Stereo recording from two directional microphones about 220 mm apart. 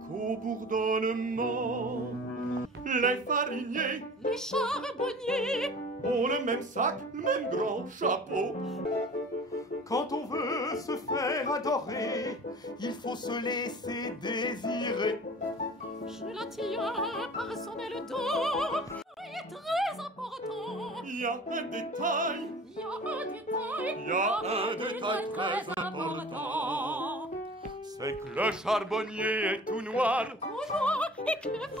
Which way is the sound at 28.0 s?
10° right (ahead or behind).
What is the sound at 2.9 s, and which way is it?
Speech, 35° right (ahead or behind).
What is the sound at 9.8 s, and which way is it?
Music, 15° left (ahead or behind).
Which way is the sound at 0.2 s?
35° right (ahead or behind).